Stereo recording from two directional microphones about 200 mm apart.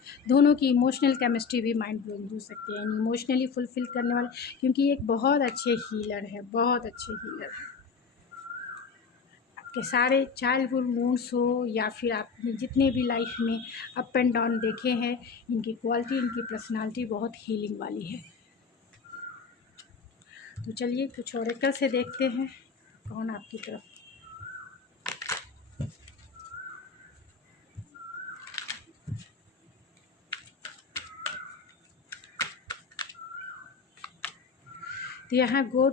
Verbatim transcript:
दोनों की emotional chemistry भी माइंड ब्लोइंग हो सकती है, इमोशनली फुलफ़िल करने वाले, क्योंकि ये एक बहुत अच्छे हीलर है, बहुत अच्छे हीलर है। आपके सारे चाइल्डहुड वुंड्स हो या फिर आपने जितने भी लाइफ में अप एंड डाउन देखे हैं, इनकी क्वालिटी, इनकी पर्सनालिटी बहुत हीलिंग वाली है। तो चलिए कुछ ऑरेकल से देखते हैं कौन आपकी तरफ। तो यहाँ गो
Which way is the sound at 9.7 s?
55° left (ahead or behind).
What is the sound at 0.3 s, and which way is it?
Speech, 55° left (ahead or behind).